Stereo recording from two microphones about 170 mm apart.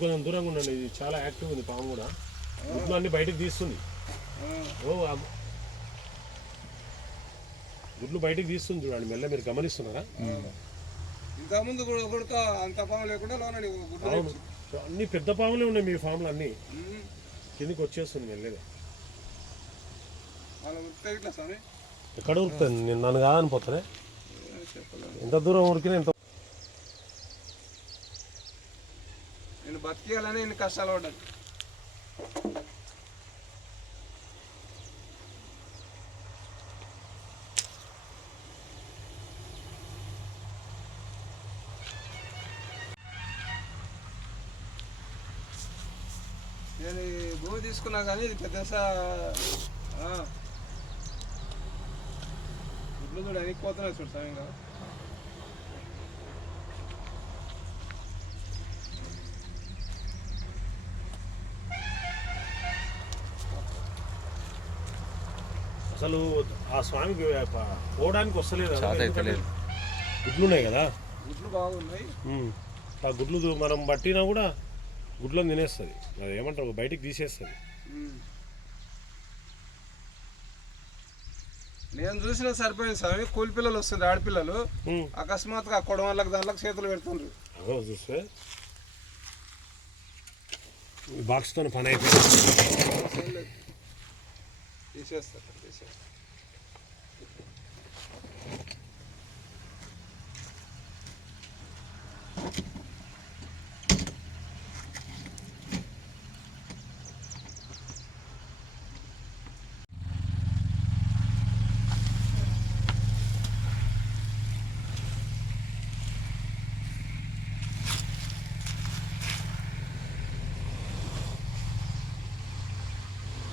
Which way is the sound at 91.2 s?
70° left (ahead or behind).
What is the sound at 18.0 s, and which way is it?
Speech, 60° right (ahead or behind).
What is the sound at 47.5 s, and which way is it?
Speech, 35° left (ahead or behind).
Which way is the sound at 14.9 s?
60° right (ahead or behind).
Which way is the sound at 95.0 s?
40° left (ahead or behind).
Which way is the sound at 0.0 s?
50° right (ahead or behind).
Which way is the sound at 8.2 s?
40° right (ahead or behind).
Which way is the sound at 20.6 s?
60° left (ahead or behind).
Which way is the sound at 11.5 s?
90° left.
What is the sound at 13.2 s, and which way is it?
A man's voice, 50° left (ahead or behind).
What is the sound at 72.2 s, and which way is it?
Speech, 65° left (ahead or behind).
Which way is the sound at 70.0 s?
60° left (ahead or behind).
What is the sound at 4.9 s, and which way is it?
Speech, 40° right (ahead or behind).